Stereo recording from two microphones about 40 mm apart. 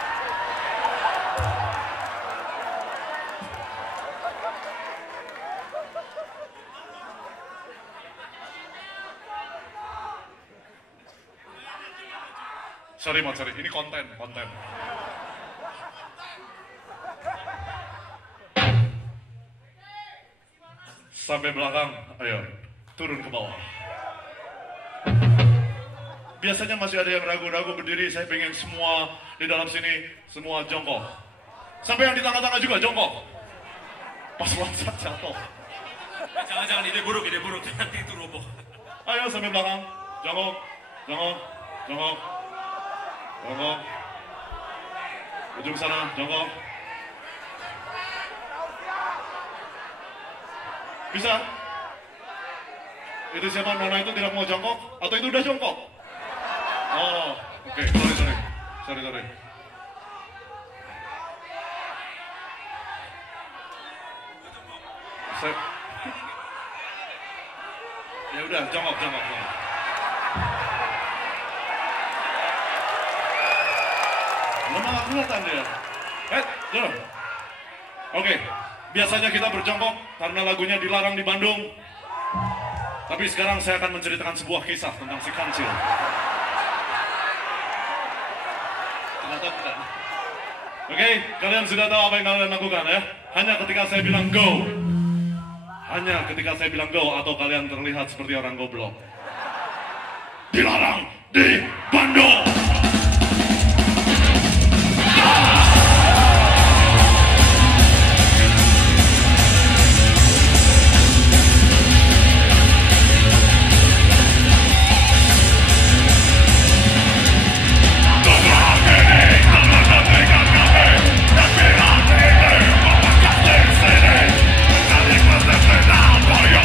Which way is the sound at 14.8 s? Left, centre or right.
Centre.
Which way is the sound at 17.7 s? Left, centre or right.
Centre.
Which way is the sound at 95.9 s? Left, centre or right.
Right.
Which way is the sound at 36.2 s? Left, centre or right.
Right.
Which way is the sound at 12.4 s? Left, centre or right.
Centre.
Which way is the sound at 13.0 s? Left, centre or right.
Right.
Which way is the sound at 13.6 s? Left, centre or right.
Right.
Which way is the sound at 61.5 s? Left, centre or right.
Centre.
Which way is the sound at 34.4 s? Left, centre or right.
Right.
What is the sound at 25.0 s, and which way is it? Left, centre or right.
Music, right.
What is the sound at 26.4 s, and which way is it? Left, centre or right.
A man's voice, right.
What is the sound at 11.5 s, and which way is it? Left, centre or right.
Chatter, right.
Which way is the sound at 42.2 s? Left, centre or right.
Right.